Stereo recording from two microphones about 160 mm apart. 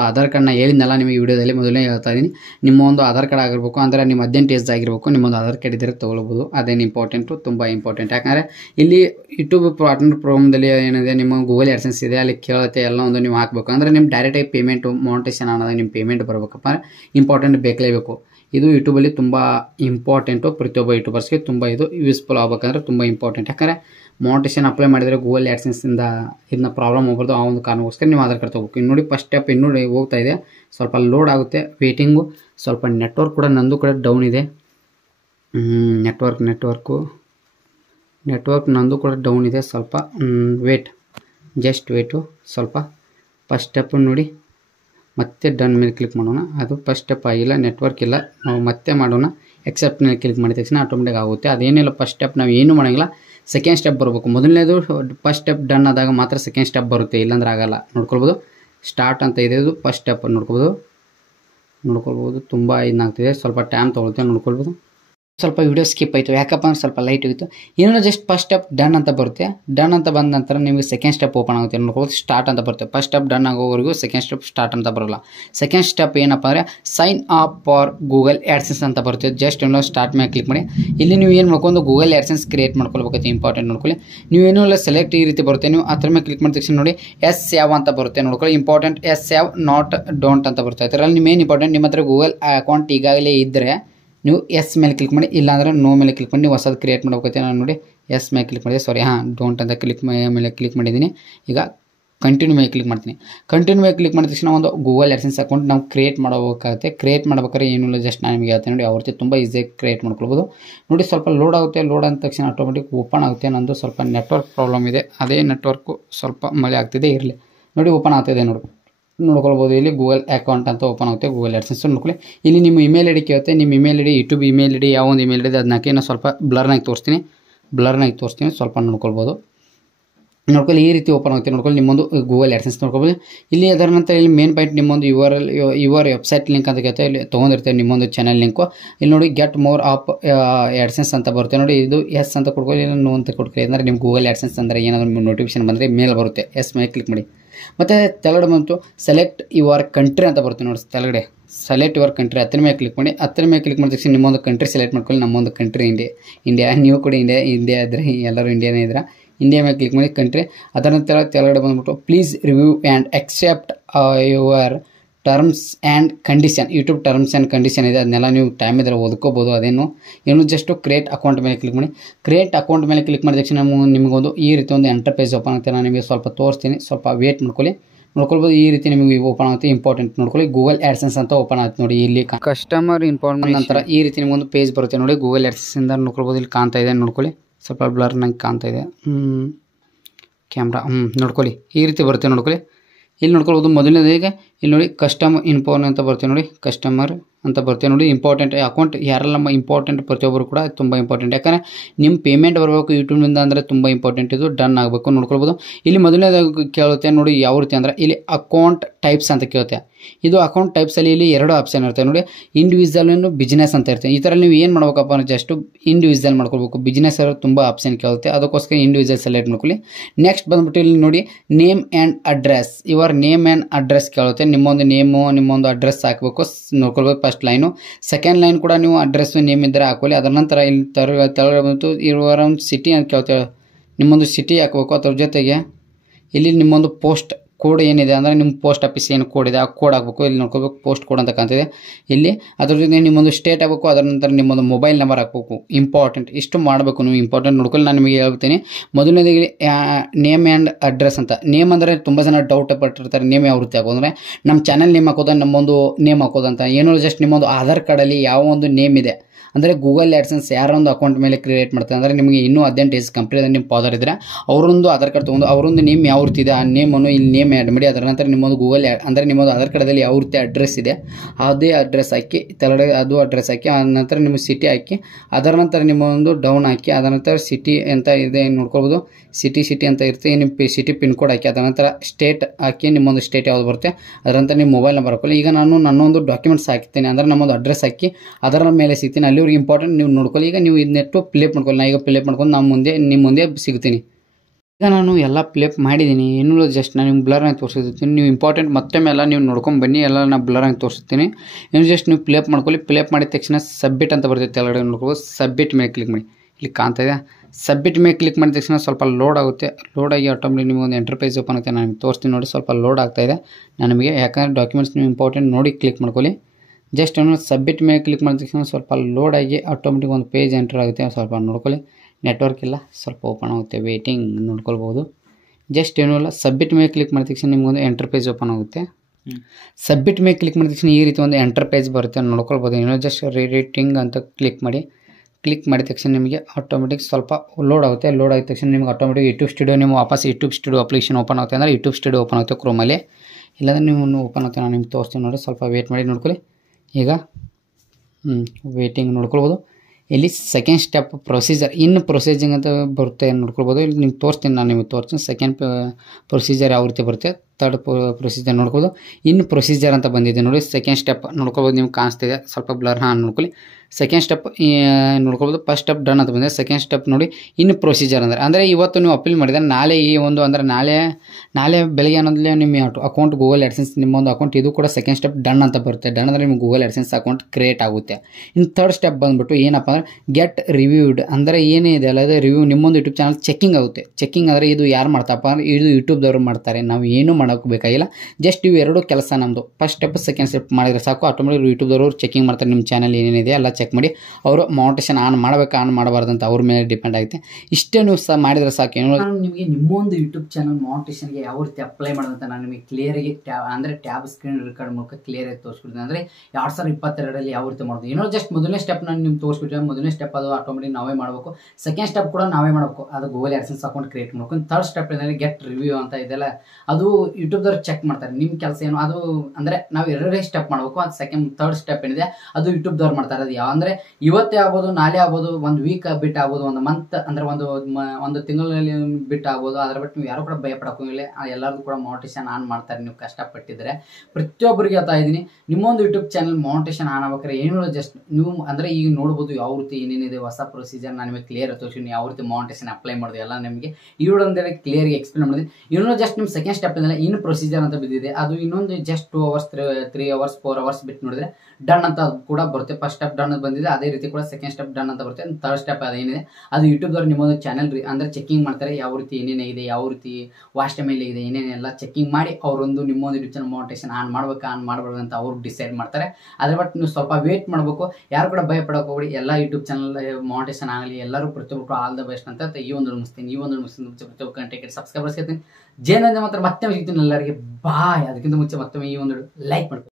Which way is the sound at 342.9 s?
50° right (ahead or behind).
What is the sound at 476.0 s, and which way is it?
Speech, centre (ahead or behind).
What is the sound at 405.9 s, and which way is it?
Speech, centre (ahead or behind).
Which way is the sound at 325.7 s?
55° right (ahead or behind).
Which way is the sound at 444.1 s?
Centre (ahead or behind).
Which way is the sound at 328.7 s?
40° right (ahead or behind).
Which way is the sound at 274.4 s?
70° right (ahead or behind).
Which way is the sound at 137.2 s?
60° right (ahead or behind).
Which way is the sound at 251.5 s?
50° right (ahead or behind).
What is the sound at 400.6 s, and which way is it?
Speech, 5° right (ahead or behind).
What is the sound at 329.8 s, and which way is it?
Speech, 50° right (ahead or behind).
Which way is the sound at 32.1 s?
35° right (ahead or behind).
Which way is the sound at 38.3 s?
40° right (ahead or behind).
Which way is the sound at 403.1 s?
5° right (ahead or behind).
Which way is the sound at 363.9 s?
40° right (ahead or behind).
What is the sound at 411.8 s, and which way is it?
Speech, centre (ahead or behind).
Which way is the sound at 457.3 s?
Centre (ahead or behind).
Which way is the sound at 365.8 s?
35° right (ahead or behind).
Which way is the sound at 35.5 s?
50° right (ahead or behind).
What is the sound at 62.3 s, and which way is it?
Speech, 65° right (ahead or behind).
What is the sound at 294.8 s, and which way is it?
Speech, 45° right (ahead or behind).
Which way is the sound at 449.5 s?
Centre (ahead or behind).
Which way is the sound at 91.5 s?
45° right (ahead or behind).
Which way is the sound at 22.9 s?
50° right (ahead or behind).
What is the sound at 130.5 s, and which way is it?
Speech, 50° right (ahead or behind).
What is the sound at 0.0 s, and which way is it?
Speech, 60° right (ahead or behind).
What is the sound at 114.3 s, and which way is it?
Speech, 35° right (ahead or behind).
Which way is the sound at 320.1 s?
55° right (ahead or behind).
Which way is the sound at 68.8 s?
55° right (ahead or behind).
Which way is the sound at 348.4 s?
55° right (ahead or behind).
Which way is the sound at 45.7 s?
60° right (ahead or behind).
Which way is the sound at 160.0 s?
55° right (ahead or behind).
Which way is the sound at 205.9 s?
45° right (ahead or behind).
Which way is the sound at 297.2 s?
45° right (ahead or behind).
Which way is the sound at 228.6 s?
50° right (ahead or behind).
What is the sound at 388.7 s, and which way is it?
Speech, 60° right (ahead or behind).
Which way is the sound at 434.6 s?
Centre (ahead or behind).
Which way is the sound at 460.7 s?
Centre (ahead or behind).